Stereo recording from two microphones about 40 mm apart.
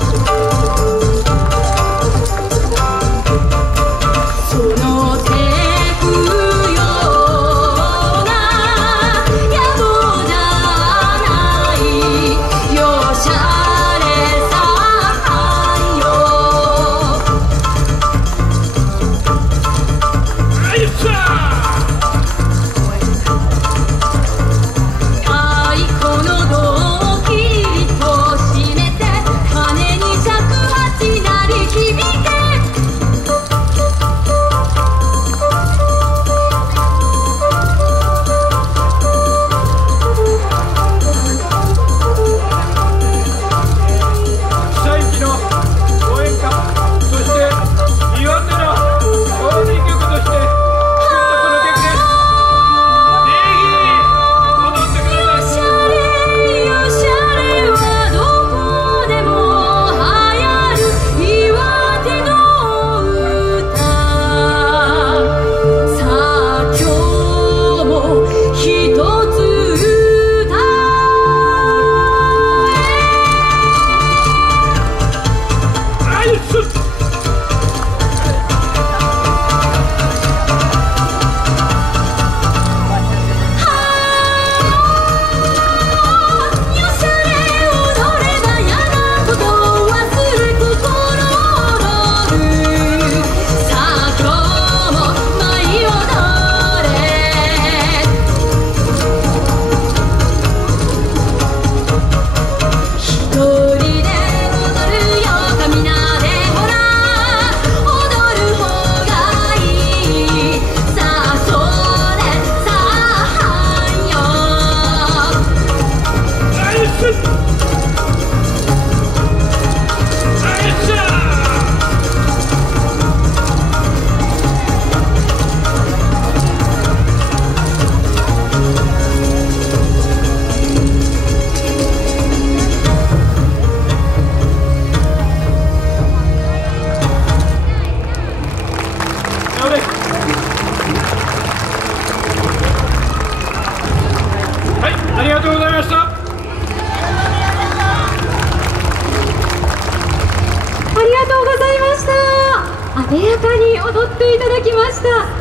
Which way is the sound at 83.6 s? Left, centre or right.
Centre.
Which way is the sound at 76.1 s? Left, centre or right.
Centre.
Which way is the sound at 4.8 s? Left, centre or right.
Centre.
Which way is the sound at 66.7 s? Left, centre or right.
Centre.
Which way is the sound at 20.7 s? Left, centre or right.
Centre.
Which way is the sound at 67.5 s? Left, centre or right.
Centre.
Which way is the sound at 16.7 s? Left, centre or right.
Centre.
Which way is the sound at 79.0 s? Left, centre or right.
Centre.